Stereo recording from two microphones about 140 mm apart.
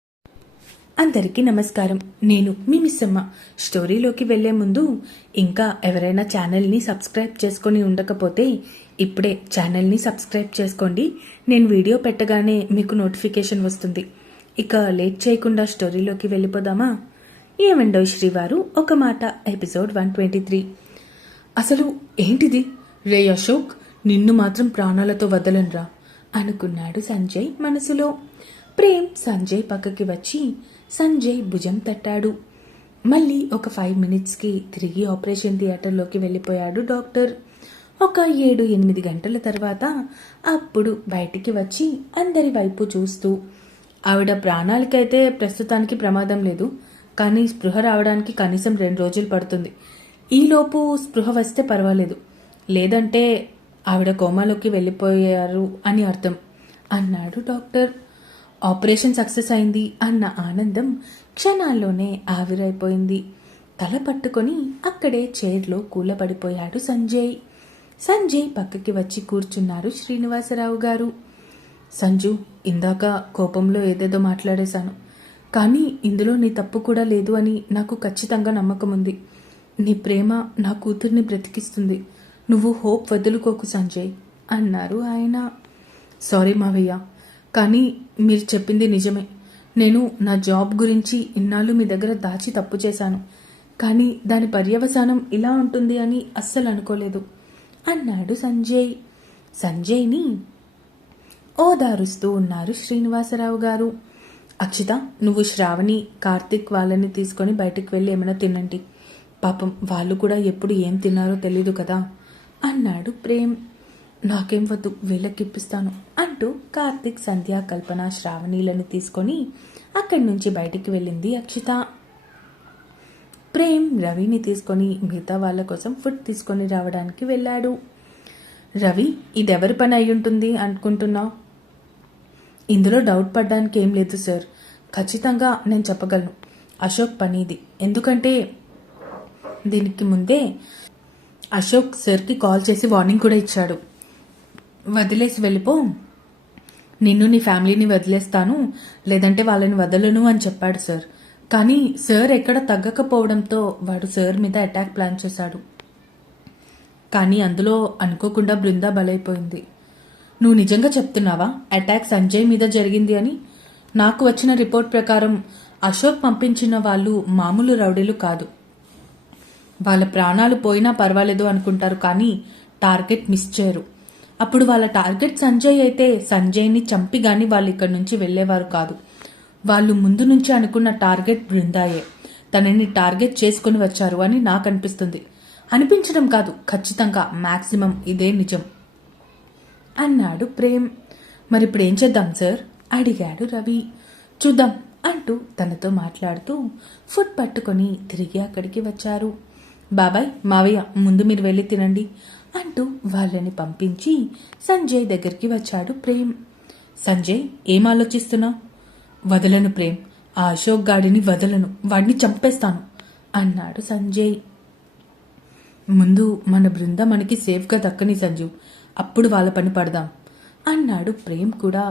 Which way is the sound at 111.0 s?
30° left (ahead or behind).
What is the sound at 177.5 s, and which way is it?
A woman's voice, 35° left (ahead or behind).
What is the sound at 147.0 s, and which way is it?
A woman's voice, 30° left (ahead or behind).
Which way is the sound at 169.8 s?
35° left (ahead or behind).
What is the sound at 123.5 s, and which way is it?
A woman's voice, 30° left (ahead or behind).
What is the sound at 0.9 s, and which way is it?
A woman's voice, 20° left (ahead or behind).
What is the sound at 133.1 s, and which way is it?
A woman's voice, 30° left (ahead or behind).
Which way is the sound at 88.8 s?
30° left (ahead or behind).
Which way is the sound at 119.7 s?
30° left (ahead or behind).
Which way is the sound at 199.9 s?
35° left (ahead or behind).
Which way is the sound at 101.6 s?
25° left (ahead or behind).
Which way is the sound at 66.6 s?
30° left (ahead or behind).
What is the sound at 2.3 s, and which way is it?
A woman's voice, 25° left (ahead or behind).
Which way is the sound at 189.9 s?
35° left (ahead or behind).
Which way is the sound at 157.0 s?
35° left (ahead or behind).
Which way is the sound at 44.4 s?
35° left (ahead or behind).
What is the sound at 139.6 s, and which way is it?
A woman's voice, 30° left (ahead or behind).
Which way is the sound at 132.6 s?
30° left (ahead or behind).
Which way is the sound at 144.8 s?
30° left (ahead or behind).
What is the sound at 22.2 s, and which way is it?
A woman's voice, 25° left (ahead or behind).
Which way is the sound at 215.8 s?
30° left (ahead or behind).